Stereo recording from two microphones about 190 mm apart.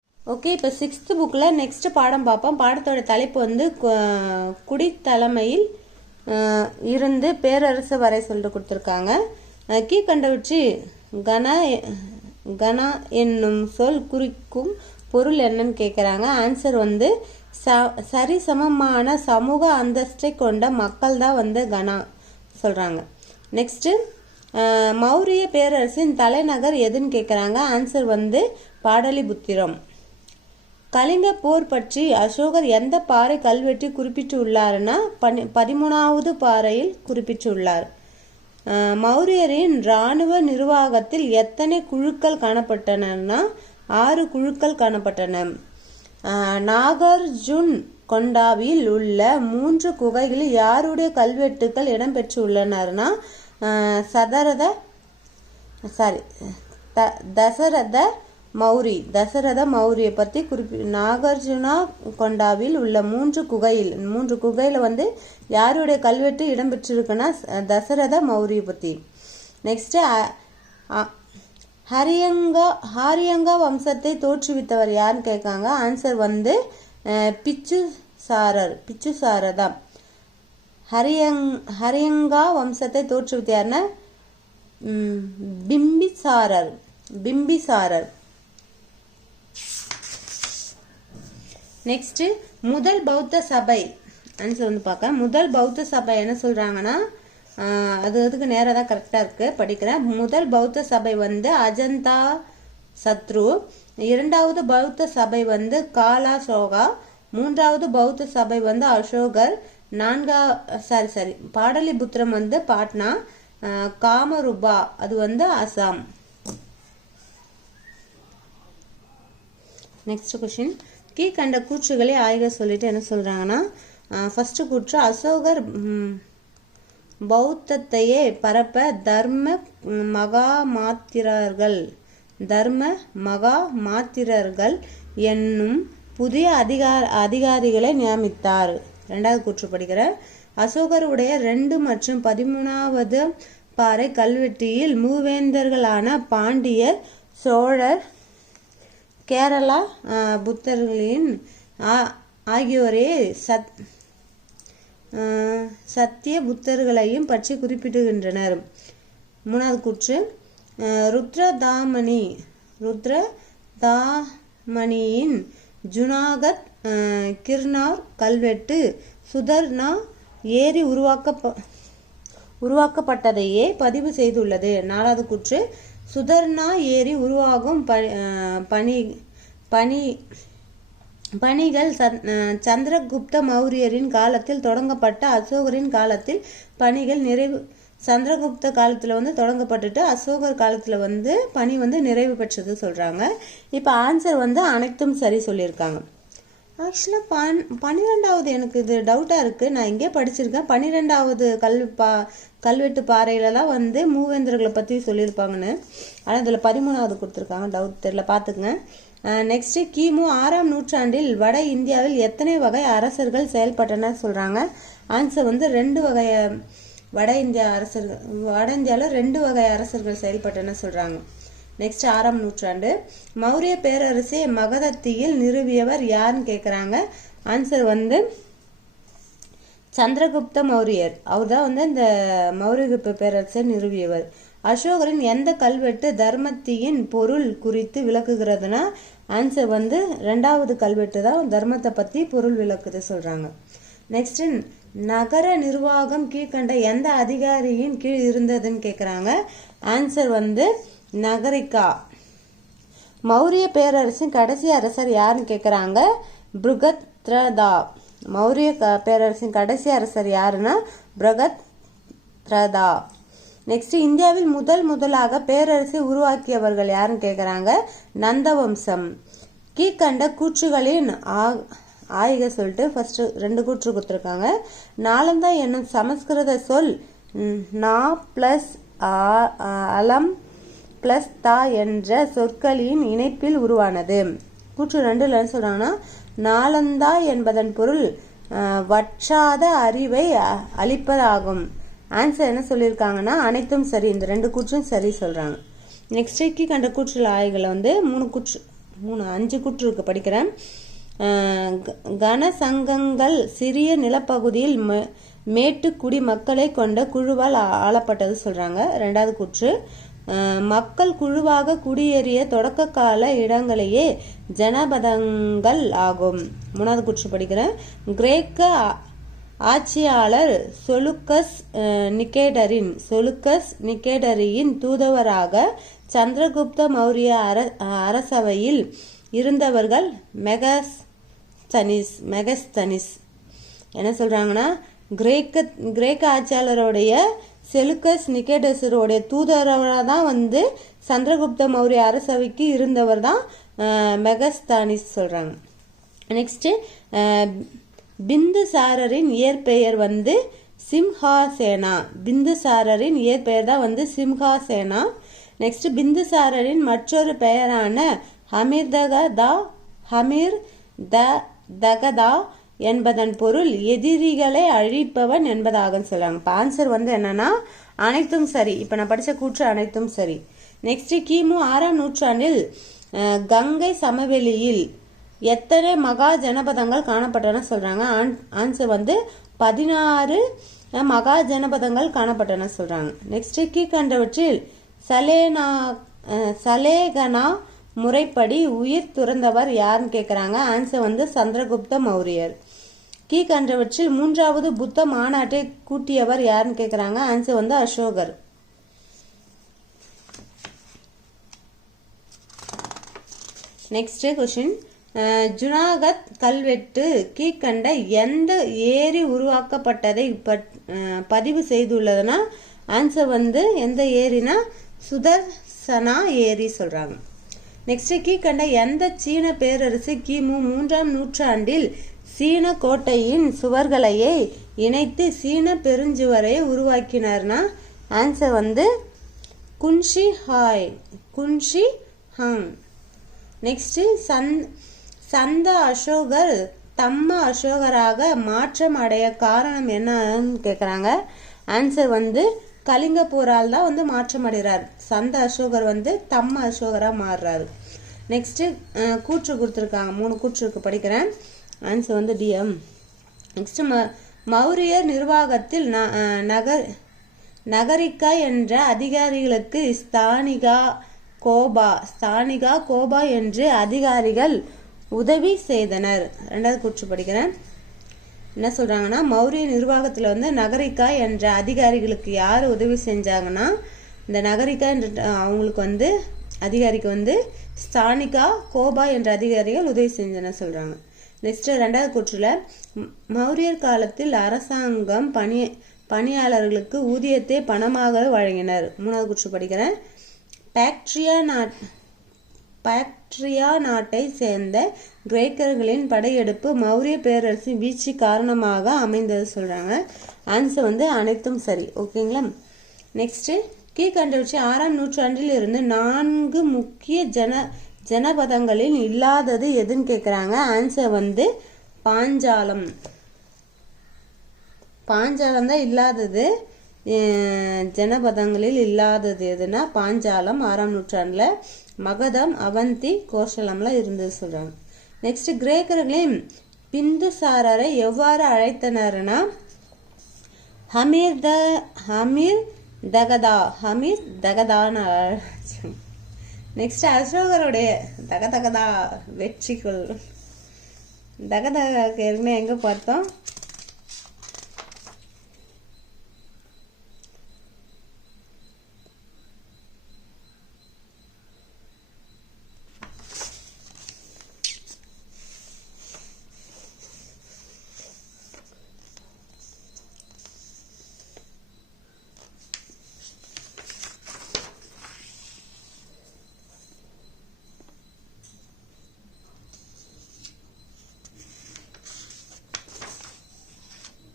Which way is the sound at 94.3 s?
45° right (ahead or behind).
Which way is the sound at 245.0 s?
55° right (ahead or behind).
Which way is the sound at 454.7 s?
55° right (ahead or behind).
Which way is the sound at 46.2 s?
20° right (ahead or behind).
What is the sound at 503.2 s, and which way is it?
A woman's voice, 50° right (ahead or behind).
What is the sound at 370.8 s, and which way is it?
A woman's voice, 35° right (ahead or behind).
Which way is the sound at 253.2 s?
20° right (ahead or behind).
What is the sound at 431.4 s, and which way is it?
A woman's voice, 45° right (ahead or behind).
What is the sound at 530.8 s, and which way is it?
A woman's voice, 30° right (ahead or behind).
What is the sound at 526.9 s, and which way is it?
A woman's voice, 50° right (ahead or behind).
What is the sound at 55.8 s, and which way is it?
A woman's voice, 20° right (ahead or behind).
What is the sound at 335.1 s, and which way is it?
A woman's voice, 30° right (ahead or behind).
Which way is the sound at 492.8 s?
50° right (ahead or behind).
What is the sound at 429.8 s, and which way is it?
A woman's voice, 40° right (ahead or behind).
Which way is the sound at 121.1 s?
55° right (ahead or behind).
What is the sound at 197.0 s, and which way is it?
A woman's voice, 55° right (ahead or behind).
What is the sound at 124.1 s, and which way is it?
Speech, 55° right (ahead or behind).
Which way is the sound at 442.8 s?
45° right (ahead or behind).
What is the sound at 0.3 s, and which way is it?
Speech, 15° right (ahead or behind).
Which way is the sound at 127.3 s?
55° right (ahead or behind).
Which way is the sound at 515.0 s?
55° right (ahead or behind).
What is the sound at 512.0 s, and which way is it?
Speech, 50° right (ahead or behind).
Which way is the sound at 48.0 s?
25° right (ahead or behind).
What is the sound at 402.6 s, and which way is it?
Typing, centre (ahead or behind).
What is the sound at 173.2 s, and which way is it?
Speech, 25° right (ahead or behind).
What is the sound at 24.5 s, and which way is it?
Speech, 30° right (ahead or behind).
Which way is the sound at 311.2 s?
30° right (ahead or behind).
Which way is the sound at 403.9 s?
30° right (ahead or behind).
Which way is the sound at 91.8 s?
50° right (ahead or behind).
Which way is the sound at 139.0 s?
40° right (ahead or behind).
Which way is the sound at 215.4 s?
40° right (ahead or behind).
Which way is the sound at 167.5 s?
55° right (ahead or behind).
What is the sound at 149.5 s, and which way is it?
Speech, 20° right (ahead or behind).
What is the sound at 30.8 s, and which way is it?
Speech, 30° right (ahead or behind).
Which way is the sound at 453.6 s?
55° right (ahead or behind).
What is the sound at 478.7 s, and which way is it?
A woman's voice, 45° right (ahead or behind).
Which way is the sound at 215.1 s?
25° right (ahead or behind).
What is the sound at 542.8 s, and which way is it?
Speech, 30° right (ahead or behind).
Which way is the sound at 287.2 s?
15° right (ahead or behind).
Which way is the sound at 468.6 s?
50° right (ahead or behind).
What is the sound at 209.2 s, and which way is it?
A woman's voice, 45° right (ahead or behind).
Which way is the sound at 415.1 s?
55° right (ahead or behind).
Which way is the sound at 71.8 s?
20° right (ahead or behind).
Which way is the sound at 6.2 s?
20° right (ahead or behind).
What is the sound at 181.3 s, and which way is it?
A woman's voice, 50° right (ahead or behind).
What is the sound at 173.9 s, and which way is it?
A woman's voice, 55° right (ahead or behind).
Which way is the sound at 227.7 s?
40° right (ahead or behind).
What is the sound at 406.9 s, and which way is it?
A woman's voice, 50° right (ahead or behind).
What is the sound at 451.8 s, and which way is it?
Speech, 35° right (ahead or behind).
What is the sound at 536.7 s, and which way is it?
A woman's voice, 55° right (ahead or behind).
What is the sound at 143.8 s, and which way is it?
A woman's voice, 50° right (ahead or behind).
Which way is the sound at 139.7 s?
55° right (ahead or behind).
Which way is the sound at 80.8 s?
20° right (ahead or behind).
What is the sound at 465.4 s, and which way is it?
A woman's voice, 30° right (ahead or behind).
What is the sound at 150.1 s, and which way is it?
A woman's voice, 45° right (ahead or behind).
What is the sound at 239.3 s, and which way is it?
A woman's voice, 25° right (ahead or behind).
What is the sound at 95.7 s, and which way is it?
A woman's voice, 55° right (ahead or behind).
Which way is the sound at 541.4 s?
40° right (ahead or behind).